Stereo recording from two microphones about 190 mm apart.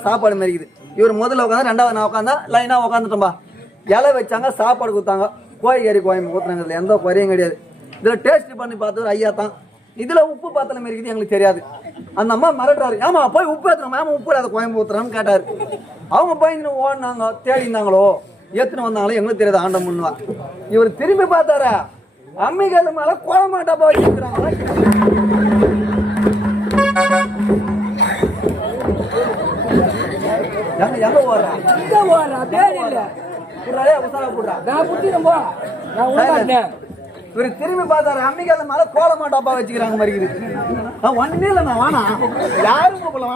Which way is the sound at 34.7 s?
10° right (ahead or behind).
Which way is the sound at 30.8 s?
10° left (ahead or behind).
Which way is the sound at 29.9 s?
70° left (ahead or behind).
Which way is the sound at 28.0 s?
65° left (ahead or behind).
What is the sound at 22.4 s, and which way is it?
A man's voice, 10° left (ahead or behind).